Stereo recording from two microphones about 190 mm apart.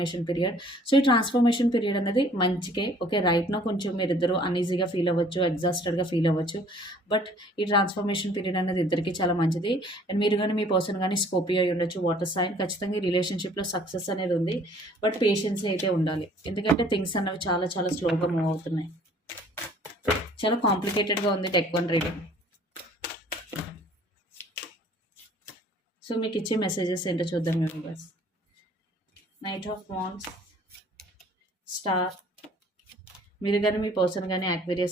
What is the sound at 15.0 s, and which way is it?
Speech, 25° left (ahead or behind).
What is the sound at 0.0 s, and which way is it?
Speech, 25° left (ahead or behind).